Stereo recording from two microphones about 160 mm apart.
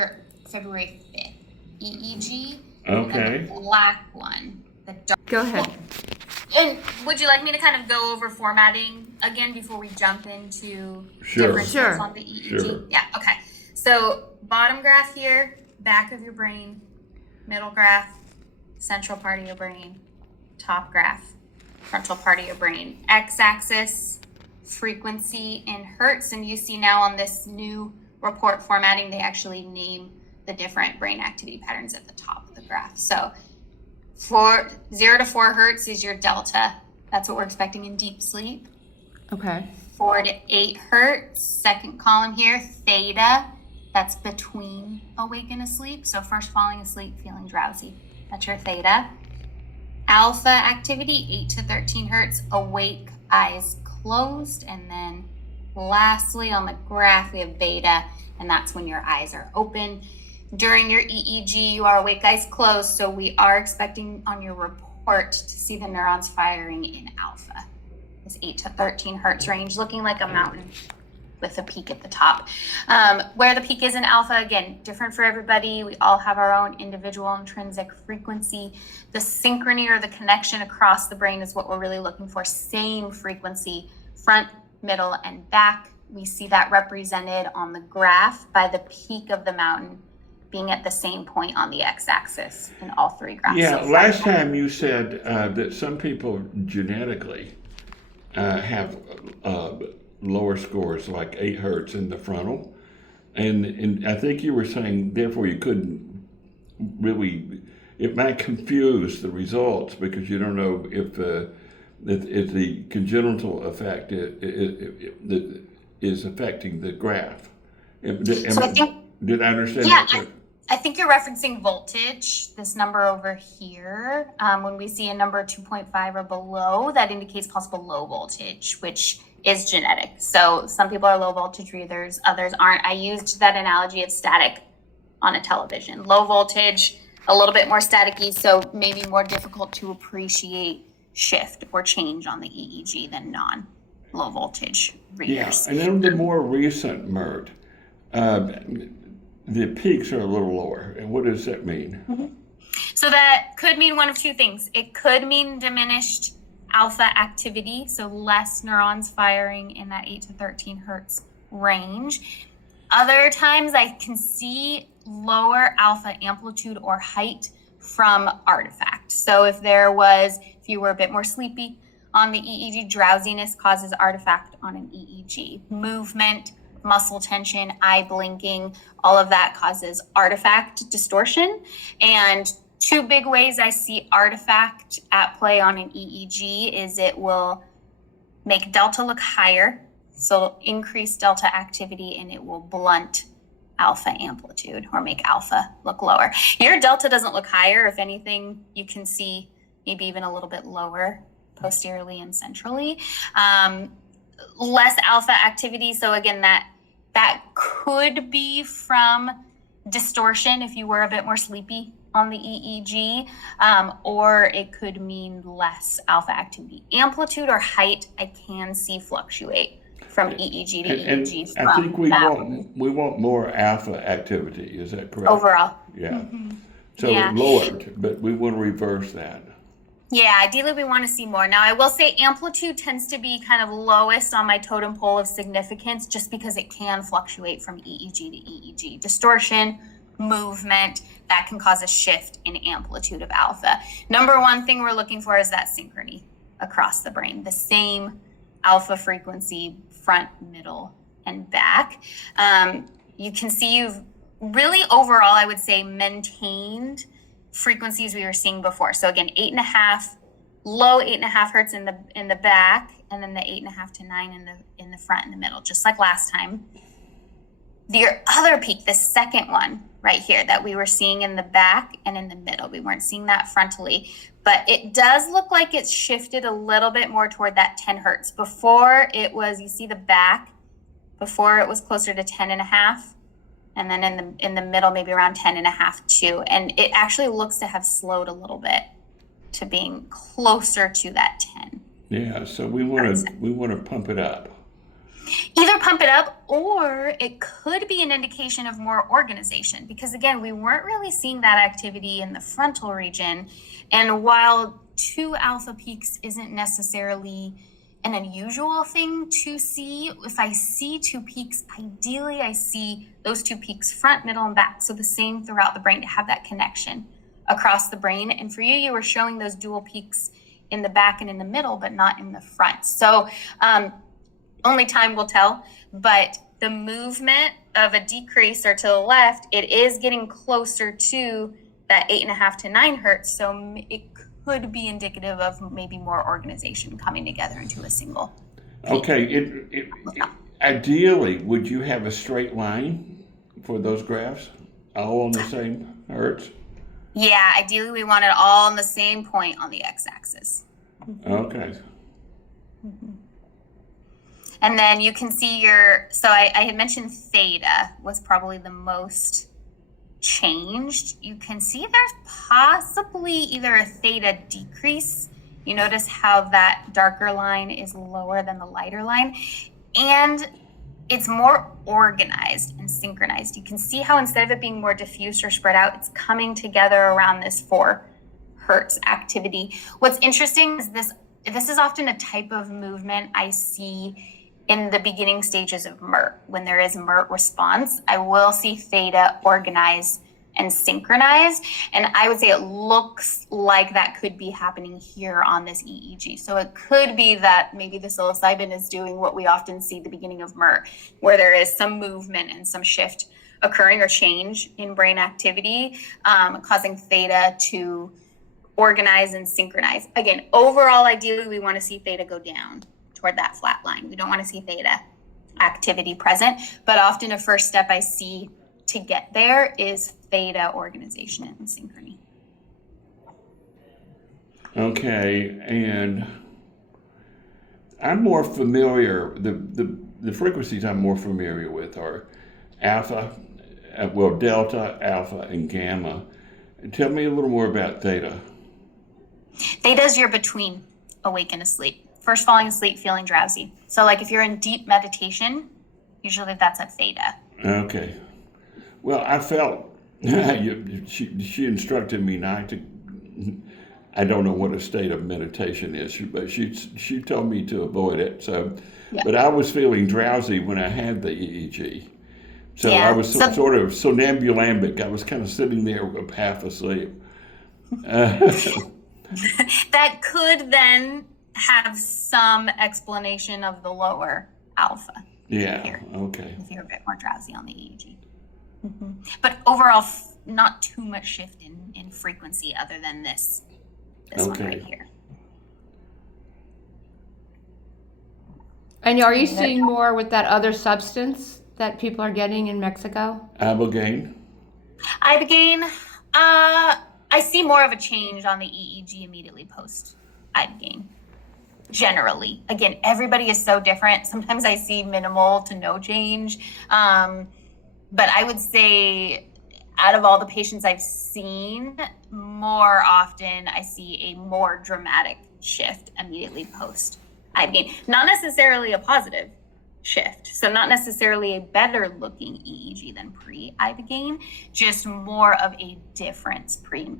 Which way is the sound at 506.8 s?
30° left (ahead or behind).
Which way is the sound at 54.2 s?
10° right (ahead or behind).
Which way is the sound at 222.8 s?
35° right (ahead or behind).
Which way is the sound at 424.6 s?
40° right (ahead or behind).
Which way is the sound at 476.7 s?
25° left (ahead or behind).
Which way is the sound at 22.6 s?
10° left (ahead or behind).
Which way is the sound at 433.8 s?
35° right (ahead or behind).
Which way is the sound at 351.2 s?
35° right (ahead or behind).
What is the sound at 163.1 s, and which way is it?
A woman's voice, 20° left (ahead or behind).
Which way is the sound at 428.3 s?
35° right (ahead or behind).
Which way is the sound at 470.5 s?
20° left (ahead or behind).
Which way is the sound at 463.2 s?
35° right (ahead or behind).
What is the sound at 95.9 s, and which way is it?
Speech, 40° right (ahead or behind).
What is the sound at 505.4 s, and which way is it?
Speech, 15° left (ahead or behind).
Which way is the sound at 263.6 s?
25° left (ahead or behind).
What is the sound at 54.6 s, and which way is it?
A woman's voice, 15° left (ahead or behind).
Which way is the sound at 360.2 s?
20° left (ahead or behind).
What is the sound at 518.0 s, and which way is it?
Speech, 15° left (ahead or behind).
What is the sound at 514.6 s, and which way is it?
A woman's voice, 25° left (ahead or behind).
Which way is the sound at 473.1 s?
15° left (ahead or behind).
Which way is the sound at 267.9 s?
25° left (ahead or behind).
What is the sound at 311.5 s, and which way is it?
A woman's voice, 25° left (ahead or behind).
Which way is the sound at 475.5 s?
35° right (ahead or behind).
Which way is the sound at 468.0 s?
35° right (ahead or behind).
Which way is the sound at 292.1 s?
35° right (ahead or behind).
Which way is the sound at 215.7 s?
20° left (ahead or behind).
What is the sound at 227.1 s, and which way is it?
Speech, 20° left (ahead or behind).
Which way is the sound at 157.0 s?
20° left (ahead or behind).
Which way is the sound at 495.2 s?
15° left (ahead or behind).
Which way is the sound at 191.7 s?
20° left (ahead or behind).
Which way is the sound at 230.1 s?
20° left (ahead or behind).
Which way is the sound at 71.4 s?
15° left (ahead or behind).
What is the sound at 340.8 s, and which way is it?
Speech, 35° right (ahead or behind).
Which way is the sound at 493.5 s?
30° right (ahead or behind).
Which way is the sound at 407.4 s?
25° left (ahead or behind).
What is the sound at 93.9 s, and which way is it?
A man's voice, 40° right (ahead or behind).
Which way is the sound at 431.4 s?
35° right (ahead or behind).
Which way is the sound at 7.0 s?
10° right (ahead or behind).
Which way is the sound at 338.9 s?
35° right (ahead or behind).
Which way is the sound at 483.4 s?
10° right (ahead or behind).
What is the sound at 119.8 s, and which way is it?
A child's voice, 15° left (ahead or behind).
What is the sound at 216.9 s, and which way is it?
A woman's voice, 20° left (ahead or behind).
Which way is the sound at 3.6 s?
20° right (ahead or behind).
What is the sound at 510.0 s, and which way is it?
Speech, 20° left (ahead or behind).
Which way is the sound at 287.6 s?
25° left (ahead or behind).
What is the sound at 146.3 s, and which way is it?
Speech, 40° right (ahead or behind).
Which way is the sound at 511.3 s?
20° left (ahead or behind).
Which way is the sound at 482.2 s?
25° left (ahead or behind).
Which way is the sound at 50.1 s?
15° left (ahead or behind).